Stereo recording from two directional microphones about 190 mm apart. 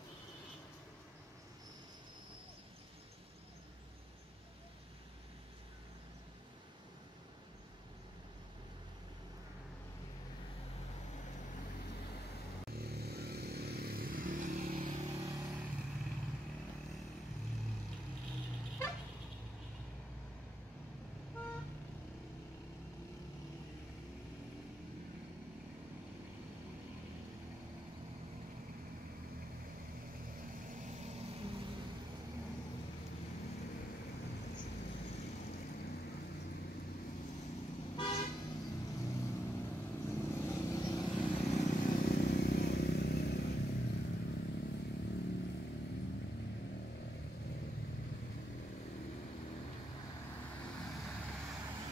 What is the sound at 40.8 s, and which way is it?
Vehicle, 20° left (ahead or behind).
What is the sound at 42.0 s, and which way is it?
Motorcycle, 55° left (ahead or behind).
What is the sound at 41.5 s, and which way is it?
Vehicle, 35° left (ahead or behind).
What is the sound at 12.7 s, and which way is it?
Motorcycle, 55° right (ahead or behind).